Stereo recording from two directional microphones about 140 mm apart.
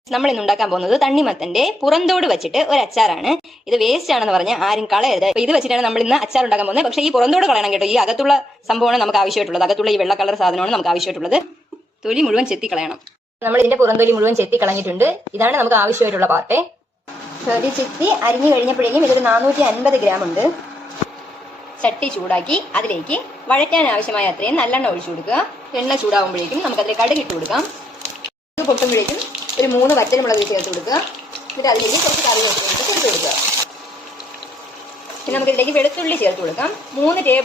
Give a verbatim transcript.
നമ്മൾ ഇന്ന് ഉണ്ടാക്കാൻ പോകുന്നത് തണ്ണിമത്തന്റെ പുറന്തോട് വെച്ചിട്ട് ഒരു അച്ചാറാണ്. ഇത് വേസ്റ്റ് ആണെന്ന് പറഞ്ഞാൽ ആരും കളയരുത്. ഇത് വെച്ചിട്ടാണ് നമ്മൾ ഇന്ന് അച്ചാർ ഉണ്ടാക്കാൻ പോകുന്നത്. പക്ഷേ ഈ പുറന്തോട് കളയണം കേട്ടോ. ഈ അകത്തുള്ള സംഭവമാണ് നമുക്ക് ആവശ്യമായിട്ടുള്ളത്. അകത്തുള്ള ഈ വെള്ള കളർ സാധനമാണ് നമുക്ക് ആവശ്യമായിട്ടുള്ളത്. തൊലി മുഴുവൻ ചെത്തി കളയണം. നമ്മൾ ഇതിന്റെ പുറന്തൊലി മുഴുവൻ ചെത്തി കളഞ്ഞിട്ടുണ്ട്. ഇതാണ് നമുക്ക് ആവശ്യമായിട്ടുള്ള പാർട്ട്. തൊലി ചെത്തി അരിഞ്ഞു കഴിഞ്ഞപ്പോഴേക്കും ഇതൊരു നാനൂറ്റി അൻപത് ഗ്രാം ഉണ്ട്. ചട്ടി ചൂടാക്കി അതിലേക്ക് വഴറ്റാൻ ആവശ്യമായ അത്രയും നല്ലെണ്ണ ഒഴിച്ചു കൊടുക്കുക. എണ്ണ ചൂടാകുമ്പോഴേക്കും നമുക്കതിൽ കടുക് ഇട്ട് കൊടുക്കാം. ഇത് പൊട്ടുമ്പോഴേക്കും ഒരു മൂന്ന് വറ്റൽമുളക് ചേർത്ത് കൊടുക്കുക. എന്നിട്ട് അതിലേക്ക് കുറച്ച് കറിവേപ്പില ചേർത്ത് കൊടുക്കുക. പിന്നെ നമുക്ക് ഇതിലേക്ക് വെളുത്തുള്ളി ചേർത്ത് കൊടുക്കാം. മൂന്ന് ടേബിൾ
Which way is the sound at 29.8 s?
20° left (ahead or behind).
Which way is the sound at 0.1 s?
Centre (ahead or behind).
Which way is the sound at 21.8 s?
10° left (ahead or behind).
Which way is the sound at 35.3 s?
10° left (ahead or behind).